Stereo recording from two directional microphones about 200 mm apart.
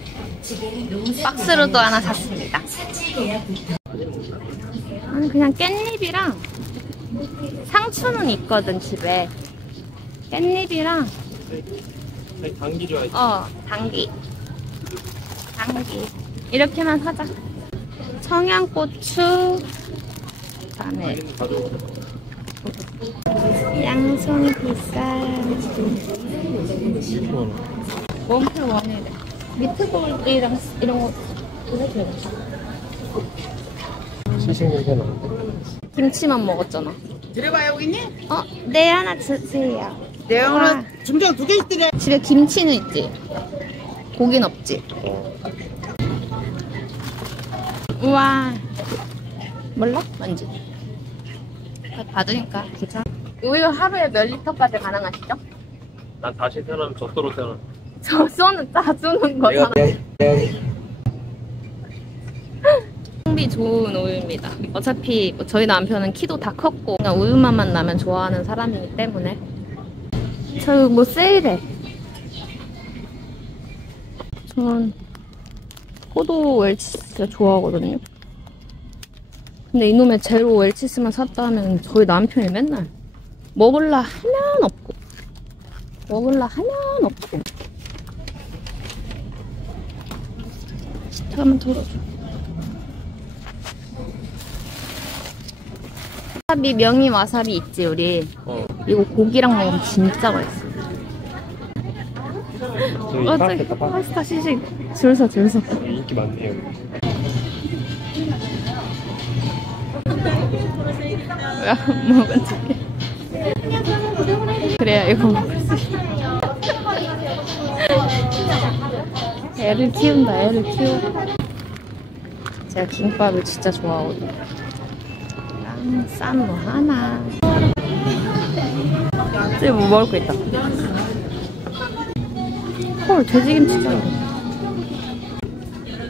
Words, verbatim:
박스로도 하나 샀습니다. 아니 그냥 깻잎이랑 상추는 있거든 집에. 깻잎이랑 당기 좋아하지? 어 당기 당기 이렇게만 사자. 청양고추 그다음에 양송이 비싼 원표 원이래. 미트볼이랑 이런 거 이렇게 해봤어. 시식냄새 나는데? 김치만 먹었잖아. 들어봐요 고객님? 어, 네 하나 주세요. 네 하나 중장 두 개 있더래. 집에 김치는 있지? 고기는 없지? 우와 몰라? 뭔지 받으니까 괜찮아. 우유 하루에 몇 리터까지 가능하시죠? 난 다시 태어나면 젖소로 태어나. 젖소는 짜주는 거잖아. 성비 좋은 우유입니다. 어차피 뭐 저희 남편은 키도 다 컸고 그냥 우유맛만 나면 좋아하는 사람이기 때문에. 저 뭐 세일해. 저는 포도 웰치스 좋아하거든요. 근데 이놈의 제로 웰치스만 샀다 하면 저희 남편이 맨날 먹을라 하면 없고 먹을라 하면 없고. 잠깐만 덜어줘. 와사비, 명이 와사비 있지 우리. 어. 이거 고기랑 먹으면 진짜 맛있어. 어째 파스타 시식 줄서 줄서. 인기 많네요. 야 먹은 척해. 그래야 이거 먹을 수 있어. 애를 키운다 애를 키워. 제가 김밥을 진짜 좋아하거든요. 쌈 뭐 하나. 저기 뭐 먹을 거 있다. 헐 돼지김치짱이네.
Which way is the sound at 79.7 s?
15° left (ahead or behind).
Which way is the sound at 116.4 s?
5° right (ahead or behind).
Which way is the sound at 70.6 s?
15° left (ahead or behind).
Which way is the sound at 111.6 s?
Centre (ahead or behind).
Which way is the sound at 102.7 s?
10° right (ahead or behind).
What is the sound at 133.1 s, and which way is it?
Speech, 5° left (ahead or behind).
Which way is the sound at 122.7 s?
15° left (ahead or behind).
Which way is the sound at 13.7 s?
10° left (ahead or behind).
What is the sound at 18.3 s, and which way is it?
Speech, 10° left (ahead or behind).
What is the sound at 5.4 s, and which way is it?
A woman's voice, 5° left (ahead or behind).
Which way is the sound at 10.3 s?
10° left (ahead or behind).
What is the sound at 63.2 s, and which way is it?
Speech, centre (ahead or behind).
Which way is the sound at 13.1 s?
20° left (ahead or behind).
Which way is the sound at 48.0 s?
5° right (ahead or behind).